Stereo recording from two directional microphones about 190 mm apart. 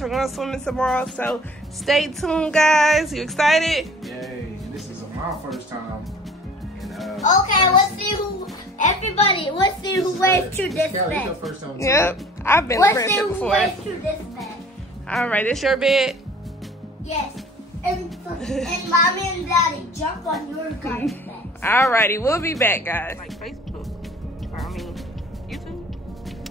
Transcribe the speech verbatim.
We're going swimming tomorrow, so stay tuned, guys. You excited? Yay. And this is my first time. And, uh, okay, let's see who, everybody, let's see who weighs to this bed. Yep, I've been let's see who before. weighs to this bed. All right, this your bed? Yes. And, and mommy and daddy, jump on your guys' bed. All righty, we'll be back, guys. Like Facebook, I mean, YouTube.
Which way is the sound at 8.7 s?
40° left (ahead or behind).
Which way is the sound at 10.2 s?
15° left (ahead or behind).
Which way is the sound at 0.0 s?
Centre (ahead or behind).